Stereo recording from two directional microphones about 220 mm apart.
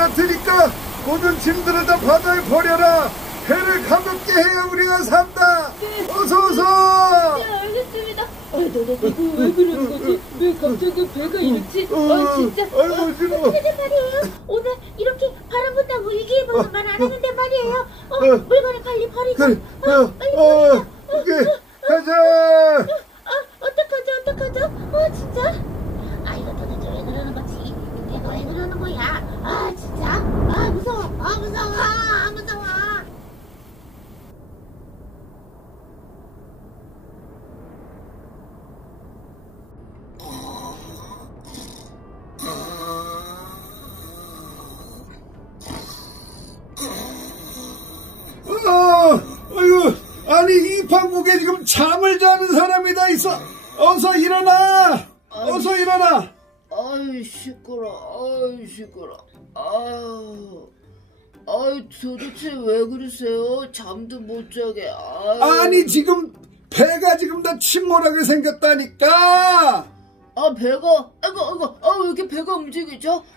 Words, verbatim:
같으니까 모든 짐들을 다 바다에 버려라. 배를 가볍게 해야 우리가 산다. 네. 어서 어서. 네, 알겠습니다. 아, 너, 너, 너, 왜 그러는 거지? 왜 갑자기 배가 이렇지? 아, 진짜. 아이고, 싫어. 어, 근데 말이에요. 오늘 이렇게 바람 분다고 위기예보도 말 안 하는데 말이에요. 어, 어, 물건을 빨리 버리자. 그래. 어, 어, 빨리 버리자. 어, 오케이. 어, 가자. 어, 어, 어떡하죠, 어떡하죠? 어, 진짜? 아, 이거 도대체 왜 그러는 거지? 내가 왜 그러는 거야? 아, 진짜? 아, 무서워. 아, 무서워. 아, 무서워. 아니 이 방국에 지금 잠을 자는 사람이 다 있어. 어서 일어나. 아유, 어서 일어나. 아유 시끄러. 아유 시끄러. 아유 아유 도대체 왜 그러세요? 잠도 못 자게. 아유. 아니 지금 배가 지금 다 침몰하게 생겼다니까. 아 배가 아이고 아이고 아 왜 이렇게 배가 움직이죠?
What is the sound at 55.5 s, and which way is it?
Speech, 30° right (ahead or behind).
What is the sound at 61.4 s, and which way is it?
Speech, 35° left (ahead or behind).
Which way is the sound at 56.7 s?
35° left (ahead or behind).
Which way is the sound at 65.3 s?
30° right (ahead or behind).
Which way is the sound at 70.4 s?
35° left (ahead or behind).